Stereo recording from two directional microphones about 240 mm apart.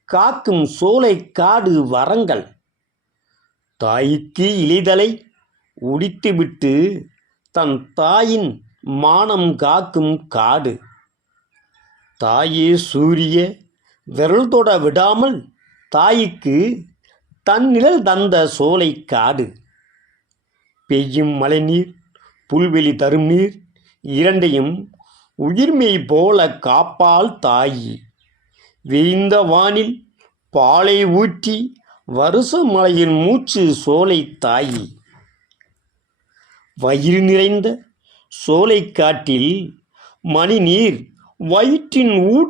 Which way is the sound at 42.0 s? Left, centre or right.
Right.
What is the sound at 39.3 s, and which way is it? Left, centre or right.
A man's voice, right.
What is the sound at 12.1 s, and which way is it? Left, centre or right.
Speech, right.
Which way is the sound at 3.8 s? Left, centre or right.
Right.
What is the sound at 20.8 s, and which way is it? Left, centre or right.
Speech, right.